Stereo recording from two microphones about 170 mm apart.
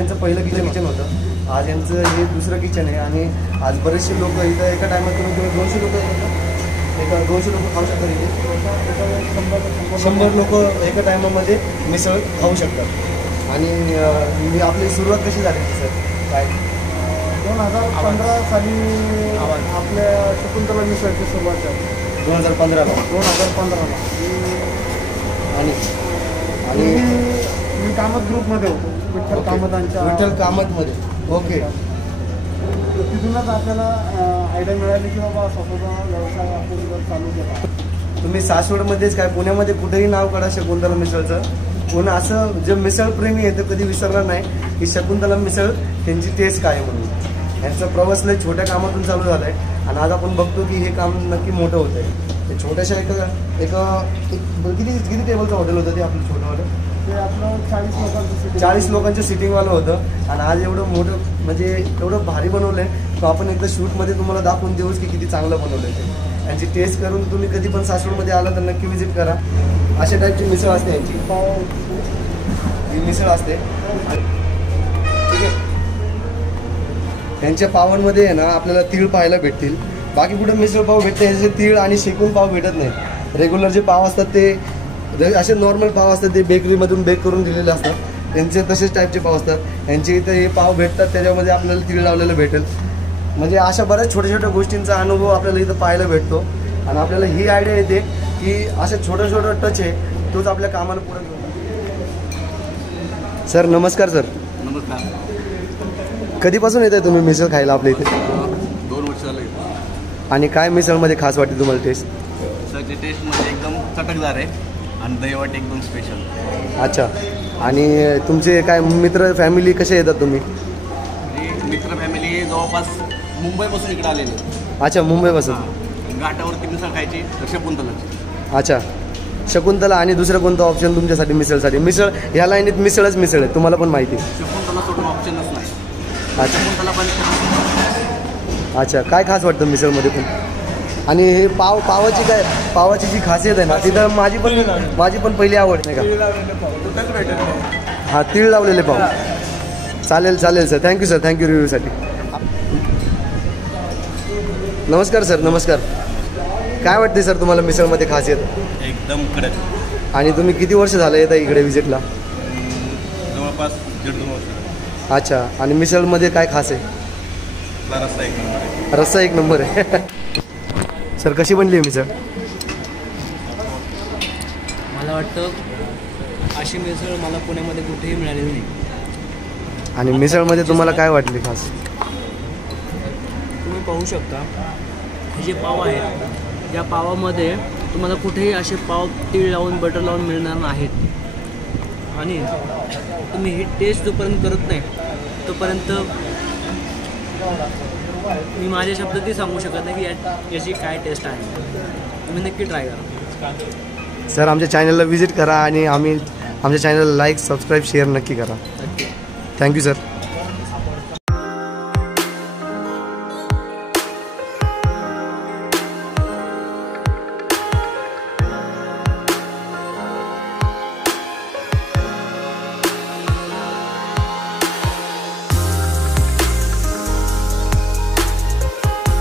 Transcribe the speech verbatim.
यांचं पहिलं kitchen kitchen होतं, आज यांचं हे दुसरं किचन आहे आणि आज बरेचसे लोक इथं एका टायमात तुम्ही तुम्ही दोनशे लोक एका दोनशे लोक खाऊ शकतात इथे, शंभर लोक एका टायमामध्ये मिसळ खाऊ शकतात. आणि आपली सुरुवात कशी झाली सर? काय दोन हजार पंधरा साली आपल्या शकुंतला मिसळची सुरुवात झाली, दोन हजार पंधराला दोन हजार पंधराला आणि आणि मी कामत ग्रुपमध्ये होतो, विठ्ठल कामतांच्या विठ्ठल कामतमध्ये. ओके, तिथूनच आपल्याला आयडिया मिळाली की बाबा स्वतःचा व्यवसाय आपण जर चालू केला. तुम्ही सासवडमध्येच काय पुण्यामध्ये कुठेही नाव काढा शकुंतला मिसळचं, पण असं जे मिसळप्रेमी आहे ते कधी विसरणार नाही की शकुंतला मिसळ त्यांची टेस्ट काय म्हणून. यांचा प्रवास लय छोट्या कामातून चालू झाला आहे आणि आज आपण बघतो की हे काम नक्की मोठं होतं आहे. ते छोट्याशा एका एका किती किती टेबलचं हॉटेल होतं ते आपलं छोटं हॉटेल, ते आपलं चाळीस लोकांचं चाळीस लोकांचं सिटिंगवालं होतं आणि आज एवढं मोठं म्हणजे एवढं भारी बनवलं आहे तो आपण एकदा शूटमध्ये तुम्हाला दाखवून देऊच की किती चांगलं बनवलं आहे ते. यांची टेस्ट करून तुम्ही कधी पण सासवडमध्ये आला तर नक्की व्हिजिट करा. अशा टाईपची मिसळ असते यांची, ही मिसळ असते. ठीक आहे, यांच्या पावांमध्ये आहे ना आपल्याला तीळ पाहायला भेटतील. बाकी कुठं मिसळ पाव भेटते याचे तीळ आणि शेकून पाव भेटत नाहीत. रेग्युलर जे पाव असतात ते असे नॉर्मल पाव असतात ते बेकरीमधून बेक करून दिलेले असतात, त्यांचे तसेच टाईपचे पाव असतात. यांचे इथं हे पाव भेटतात त्याच्यामध्ये आपल्याला तीळ लावलेलं भेटेल. म्हणजे अशा बऱ्याच छोट्या छोट्या गोष्टींचा अनुभव आपल्याला इथं पाहायला भेटतो आणि आपल्याला ही आयडिया येते की अशा छोट्या छोट्या टच आहे तोच आपल्या कामाला पुढे घेऊन. सर नमस्कार. सर नमस्कार. कधीपासून येत आहे तुम्ही मिसळ खायला आपल्या इथे? दोन वर्ष झाले. आणि काय मिसळमध्ये खास वाटते तुम्हाला टेस्ट? सर टेस्टमध्ये एकदम चटकदार आहे आणि दहीवाट एकदम स्पेशल. अच्छा, आणि तुमचे काय मित्र फॅमिली कसे येतात तुम्ही? मित्र फॅमिली जवळपास मुंबईपासून इकडे आलेले. अच्छा, मुंबईपासून. घाटावरती मिसळ खायची तर शकुंतलाची. अच्छा, शकुंतला आणि दुसरं कोणतं ऑप्शन तुमच्यासाठी मिसळसाठी? मिसळ ह्या लाईनीत मिसळच मिसळ आहे, तुम्हाला पण माहिती आहे. शकुंतला सोडून ऑप्शनच नाही. अच्छा, शकुंतला पण. अच्छा, काय खास वाटतं मिसळमध्ये पण? आणि हे पाव पावाची काय पावाची जी खासियत आहे ना तिथं माझी पण माझी पण पहिली आवड नाही का? हां, तीळ लावलेले पाव. चालेल चालेल सर, थँक्यू सर, थँक्यू रिव्ह्यूसाठी. नमस्कार सर. नमस्कार. काय वाटते सर तुम्हाला मिसळमध्ये खासियत? एकदम कडक. आणि तुम्ही किती वर्ष झालं येता इकडे विजिटला? जवळपास दीड दोन वर्ष. अच्छा, आणि मिसळमध्ये काय खास आहे? रस्सा एक नंबर आहे. रस्सा एक नंबर आहे. सर कशी बनली आहे मिसळ? मला वाटतं अशी मिसळ मला पुण्यामध्ये कुठेही मिळालेली नाही. आणि मिसळमध्ये तुम्हाला काय वाटली खास? तुम्ही पाहू शकता हे जे पाव आहेत या पावामध्ये तुम्हाला कुठेही असे पाव तीळ लावून बटर लावून मिळणार नाहीत. आणि तुम्ही ही टेस्ट जोपर्यंत करत नाही तोपर्यंत मी माझ्या शब्दातही सांगू शकत नाही की या याची काय टेस्ट आहे. तुम्ही नक्की ट्राय करा. सर आमच्या चॅनलला व्हिजिट करा आणि आम्ही आमच्या चॅनलला लाईक सबस्क्राईब शेअर नक्की करा. Thank you sir.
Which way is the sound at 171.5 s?
Centre (ahead or behind).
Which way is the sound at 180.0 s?
Centre (ahead or behind).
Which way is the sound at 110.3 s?
10° left (ahead or behind).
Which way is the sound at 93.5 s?
20° left (ahead or behind).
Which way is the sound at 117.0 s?
5° left (ahead or behind).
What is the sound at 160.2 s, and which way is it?
A man's voice, 5° left (ahead or behind).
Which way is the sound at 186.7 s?
Centre (ahead or behind).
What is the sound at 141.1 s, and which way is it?
Speech, 25° left (ahead or behind).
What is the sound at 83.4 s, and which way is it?
A man's voice, 40° left (ahead or behind).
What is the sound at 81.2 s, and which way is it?
Speech, 50° left (ahead or behind).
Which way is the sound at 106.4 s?
15° left (ahead or behind).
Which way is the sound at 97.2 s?
15° left (ahead or behind).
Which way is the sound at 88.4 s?
60° left (ahead or behind).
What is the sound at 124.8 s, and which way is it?
Speech, centre (ahead or behind).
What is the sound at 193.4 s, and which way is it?
Speech, centre (ahead or behind).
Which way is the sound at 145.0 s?
5° left (ahead or behind).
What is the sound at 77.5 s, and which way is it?
A man's voice, 65° left (ahead or behind).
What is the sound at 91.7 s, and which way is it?
Speech, 70° left (ahead or behind).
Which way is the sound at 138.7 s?
15° left (ahead or behind).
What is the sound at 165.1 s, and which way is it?
Speech, 5° left (ahead or behind).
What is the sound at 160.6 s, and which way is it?
Speech, 5° left (ahead or behind).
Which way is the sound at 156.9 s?
5° left (ahead or behind).